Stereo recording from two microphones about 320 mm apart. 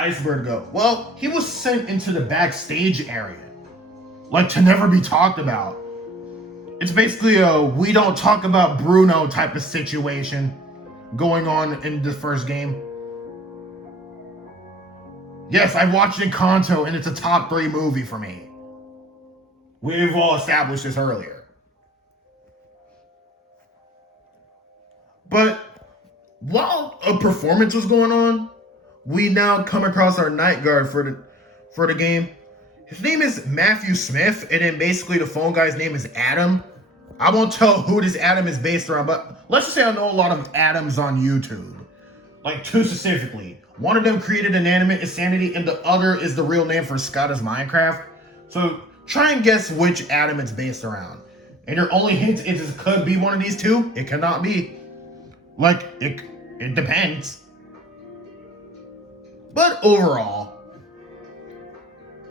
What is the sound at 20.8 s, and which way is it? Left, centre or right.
A man's voice, centre.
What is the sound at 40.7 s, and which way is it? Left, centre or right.
Speech, centre.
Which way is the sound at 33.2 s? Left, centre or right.
Centre.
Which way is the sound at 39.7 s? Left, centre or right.
Right.